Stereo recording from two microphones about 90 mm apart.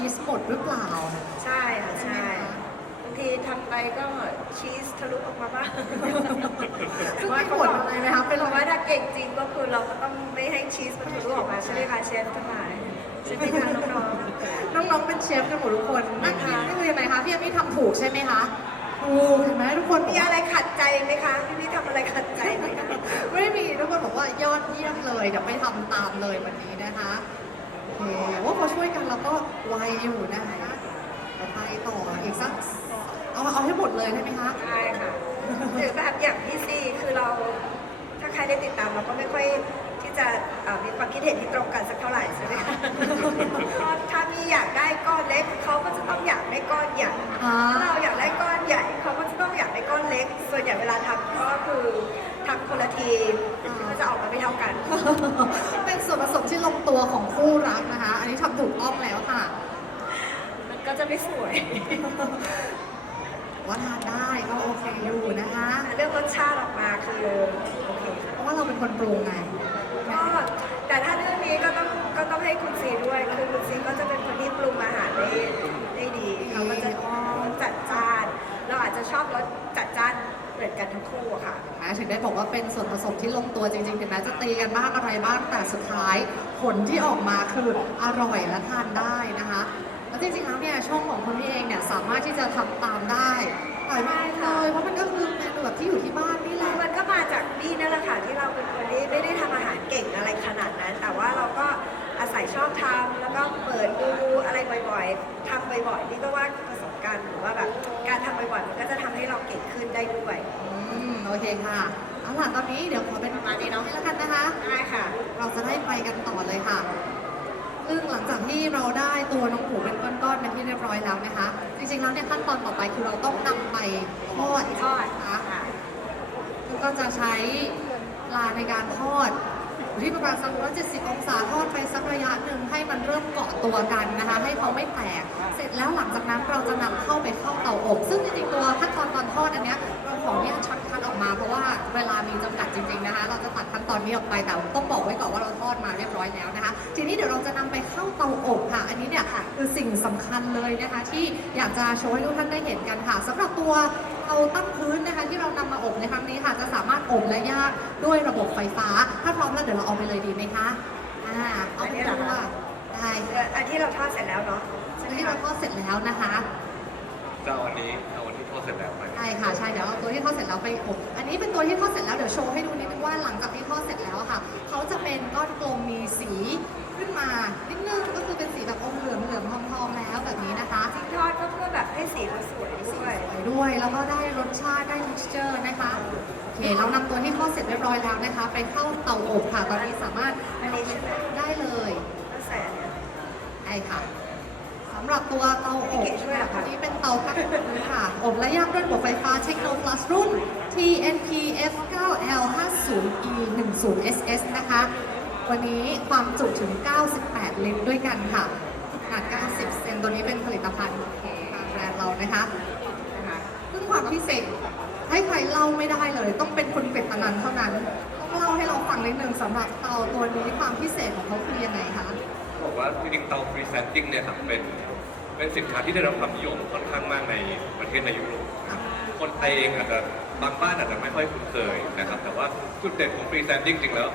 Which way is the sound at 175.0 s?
15° right (ahead or behind).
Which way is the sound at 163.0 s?
15° right (ahead or behind).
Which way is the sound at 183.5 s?
15° right (ahead or behind).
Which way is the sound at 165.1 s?
15° right (ahead or behind).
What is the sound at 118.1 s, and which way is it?
A woman's voice, 15° right (ahead or behind).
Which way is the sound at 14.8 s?
15° right (ahead or behind).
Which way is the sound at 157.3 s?
15° right (ahead or behind).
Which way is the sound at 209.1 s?
15° right (ahead or behind).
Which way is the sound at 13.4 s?
15° right (ahead or behind).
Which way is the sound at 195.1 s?
15° right (ahead or behind).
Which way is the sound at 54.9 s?
15° right (ahead or behind).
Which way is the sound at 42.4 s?
15° right (ahead or behind).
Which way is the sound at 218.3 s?
15° right (ahead or behind).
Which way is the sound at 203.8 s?
15° right (ahead or behind).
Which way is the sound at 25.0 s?
15° right (ahead or behind).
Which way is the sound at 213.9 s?
15° right (ahead or behind).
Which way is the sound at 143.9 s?
15° right (ahead or behind).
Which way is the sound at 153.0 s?
15° right (ahead or behind).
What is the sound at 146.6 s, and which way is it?
A woman's voice, 15° right (ahead or behind).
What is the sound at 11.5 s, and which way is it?
A woman's voice, 15° right (ahead or behind).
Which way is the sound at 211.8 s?
15° right (ahead or behind).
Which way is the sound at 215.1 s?
15° right (ahead or behind).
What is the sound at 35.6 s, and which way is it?
Speech, 15° right (ahead or behind).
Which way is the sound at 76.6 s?
15° right (ahead or behind).